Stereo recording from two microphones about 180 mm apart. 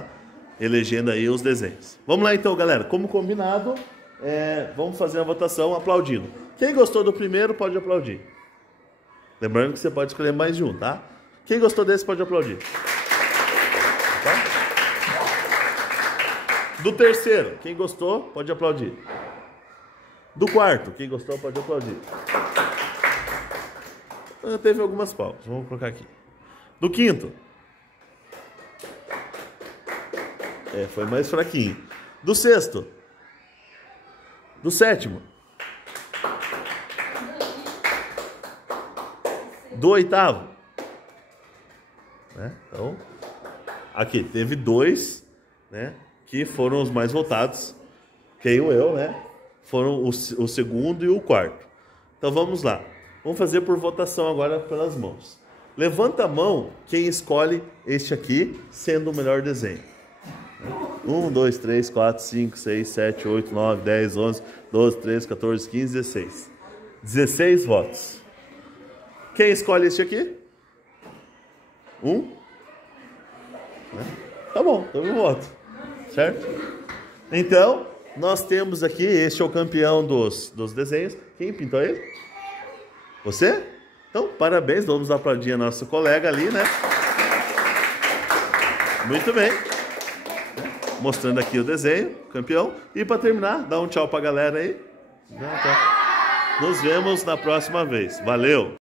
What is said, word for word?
elegendo aí os desenhos. Vamos lá então, galera. Como combinado, é, vamos fazer a votação aplaudindo. Quem gostou do primeiro pode aplaudir. Lembrando que você pode escolher mais de um, tá? Quem gostou desse pode aplaudir. Tá? Do terceiro, quem gostou pode aplaudir. Do quarto, quem gostou pode aplaudir. Teve algumas pausas, vamos colocar aqui. Do quinto. É, foi mais fraquinho. Do sexto. Do sétimo. Do oitavo. Né? Então, aqui teve dois, né, que foram os mais votados. Creio eu, né? Foram o, o segundo e o quarto. Então vamos lá. Vamos fazer por votação agora pelas mãos. Levanta a mão quem escolhe este aqui sendo o melhor desenho. um, dois, três, quatro, cinco, seis, sete, oito, nove, dez, onze, doze, treze, quatorze, quinze, dezesseis. dezesseis votos. Quem escolhe este aqui? Um? Né? Tá bom, então eu voto. Certo? Então, nós temos aqui, este é o campeão dos, dos desenhos. Quem pintou ele? Você? Então, parabéns, vamos aplaudir a nossa colega ali, né? Muito bem. Mostrando aqui o desenho, campeão. E para terminar, dá um tchau pra galera aí. Nos vemos na próxima vez. Valeu!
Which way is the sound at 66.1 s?
10° left (ahead or behind).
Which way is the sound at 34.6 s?
10° left (ahead or behind).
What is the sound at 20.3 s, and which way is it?
A man's voice, 20° left (ahead or behind).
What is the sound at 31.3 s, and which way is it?
A man's voice, 20° left (ahead or behind).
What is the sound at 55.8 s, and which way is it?
Speech, 10° left (ahead or behind).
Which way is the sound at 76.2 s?
5° left (ahead or behind).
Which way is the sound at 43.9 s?
25° left (ahead or behind).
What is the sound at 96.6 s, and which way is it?
Speech, centre (ahead or behind).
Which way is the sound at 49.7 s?
10° left (ahead or behind).